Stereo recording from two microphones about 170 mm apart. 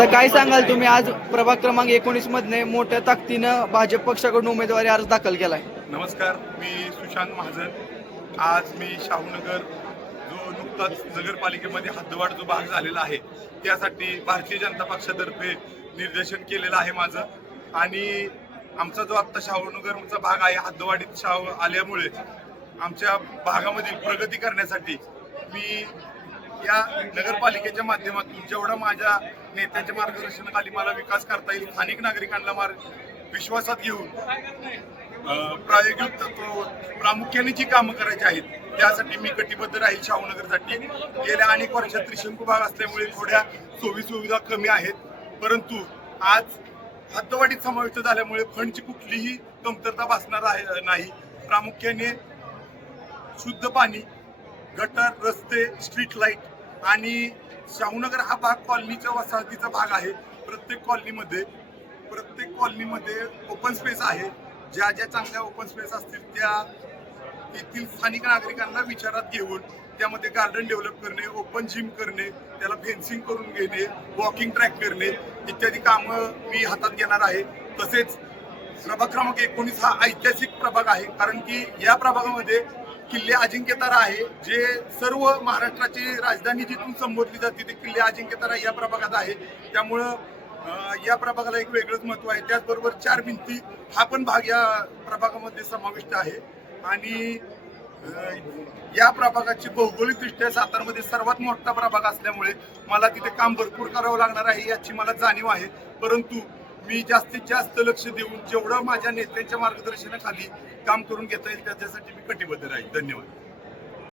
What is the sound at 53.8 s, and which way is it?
A man's voice, centre (ahead or behind).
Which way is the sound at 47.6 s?
Centre (ahead or behind).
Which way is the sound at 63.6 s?
Centre (ahead or behind).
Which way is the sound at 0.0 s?
5° left (ahead or behind).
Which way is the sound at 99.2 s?
10° left (ahead or behind).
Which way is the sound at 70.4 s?
5° left (ahead or behind).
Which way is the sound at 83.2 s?
Centre (ahead or behind).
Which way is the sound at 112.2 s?
5° left (ahead or behind).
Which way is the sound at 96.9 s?
Centre (ahead or behind).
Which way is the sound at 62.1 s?
20° right (ahead or behind).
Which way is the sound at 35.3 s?
Centre (ahead or behind).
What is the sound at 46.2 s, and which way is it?
A man's voice, 5° left (ahead or behind).